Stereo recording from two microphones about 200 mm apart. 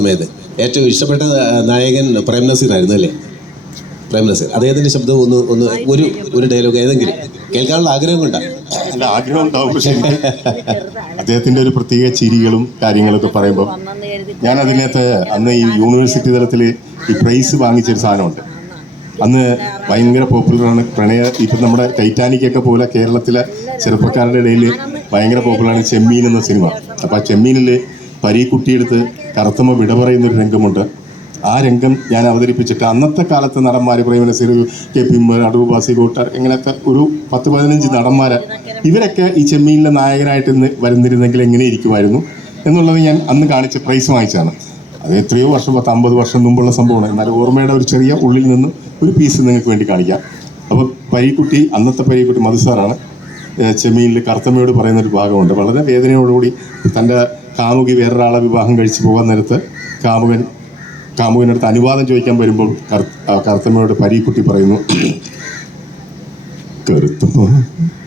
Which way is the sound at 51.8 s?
45° right (ahead or behind).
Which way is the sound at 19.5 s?
35° right (ahead or behind).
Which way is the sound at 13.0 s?
35° right (ahead or behind).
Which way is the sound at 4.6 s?
90° right.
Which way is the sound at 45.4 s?
40° right (ahead or behind).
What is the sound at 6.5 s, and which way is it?
A man's voice, 90° right.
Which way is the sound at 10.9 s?
30° right (ahead or behind).